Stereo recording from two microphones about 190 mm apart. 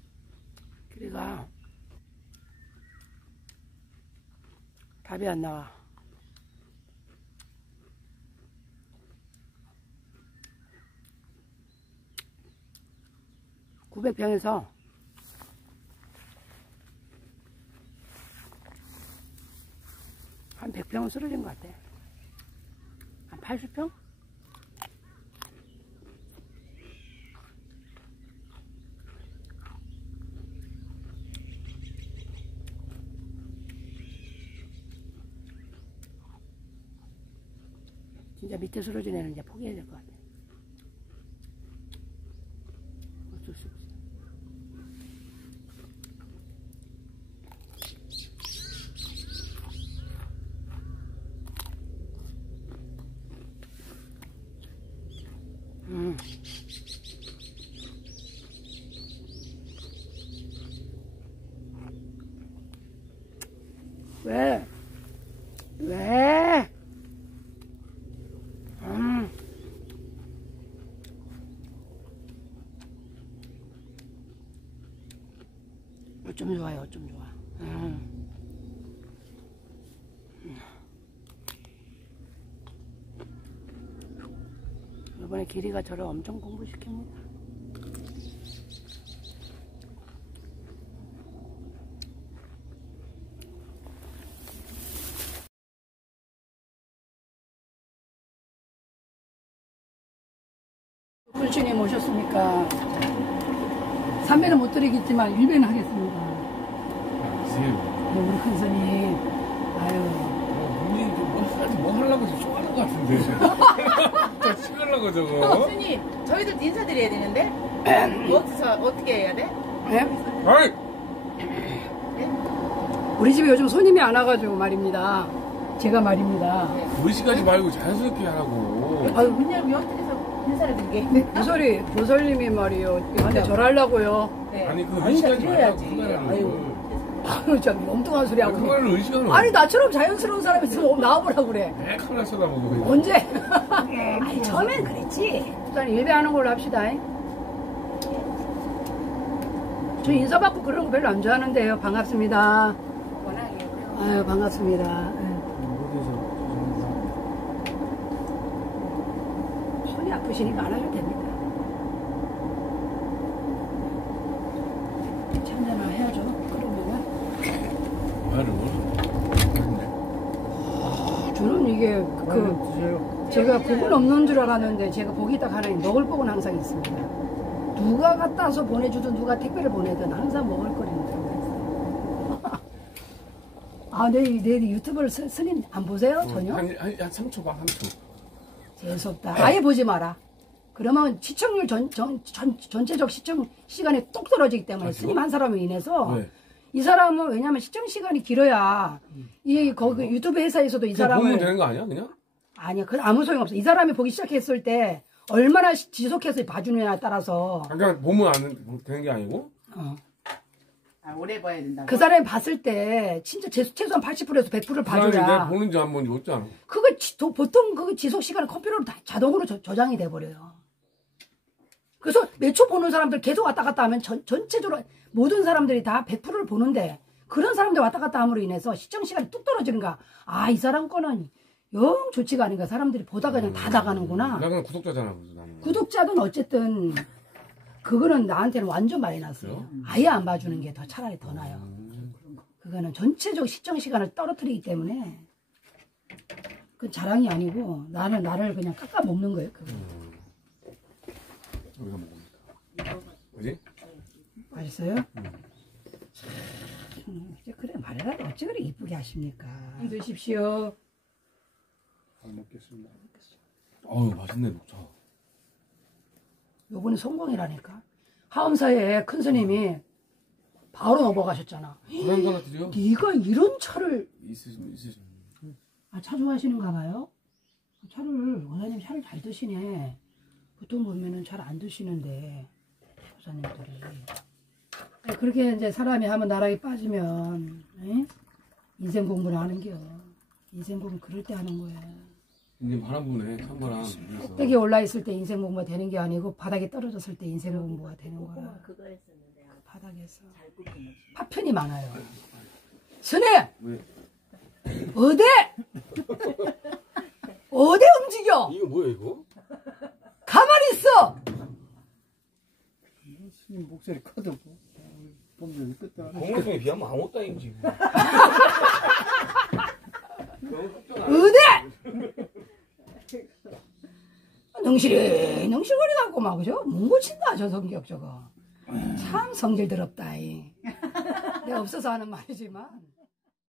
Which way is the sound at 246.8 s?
25° left (ahead or behind).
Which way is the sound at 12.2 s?
10° left (ahead or behind).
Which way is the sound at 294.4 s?
15° left (ahead or behind).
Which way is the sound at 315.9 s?
40° left (ahead or behind).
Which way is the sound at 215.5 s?
65° left (ahead or behind).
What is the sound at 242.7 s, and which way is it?
Speech, 10° left (ahead or behind).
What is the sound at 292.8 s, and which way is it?
A man's voice, 35° left (ahead or behind).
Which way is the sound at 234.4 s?
65° left (ahead or behind).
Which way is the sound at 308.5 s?
30° left (ahead or behind).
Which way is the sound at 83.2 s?
10° left (ahead or behind).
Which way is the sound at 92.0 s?
15° left (ahead or behind).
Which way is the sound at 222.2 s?
10° left (ahead or behind).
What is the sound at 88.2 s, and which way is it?
Bird, 20° left (ahead or behind).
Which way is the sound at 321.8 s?
60° left (ahead or behind).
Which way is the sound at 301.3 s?
5° left (ahead or behind).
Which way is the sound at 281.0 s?
25° left (ahead or behind).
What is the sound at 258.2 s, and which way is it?
Speech, 30° left (ahead or behind).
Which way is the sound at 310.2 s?
10° left (ahead or behind).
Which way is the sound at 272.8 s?
20° left (ahead or behind).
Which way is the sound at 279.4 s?
20° left (ahead or behind).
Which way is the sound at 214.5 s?
5° left (ahead or behind).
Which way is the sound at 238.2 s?
25° left (ahead or behind).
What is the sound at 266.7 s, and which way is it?
Speech, 10° left (ahead or behind).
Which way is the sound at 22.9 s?
10° left (ahead or behind).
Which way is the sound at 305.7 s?
45° left (ahead or behind).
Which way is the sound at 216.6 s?
10° left (ahead or behind).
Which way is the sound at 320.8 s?
50° left (ahead or behind).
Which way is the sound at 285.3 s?
20° left (ahead or behind).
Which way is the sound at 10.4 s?
10° left (ahead or behind).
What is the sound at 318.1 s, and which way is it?
Speech, 10° left (ahead or behind).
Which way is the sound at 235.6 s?
25° left (ahead or behind).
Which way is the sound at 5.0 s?
10° left (ahead or behind).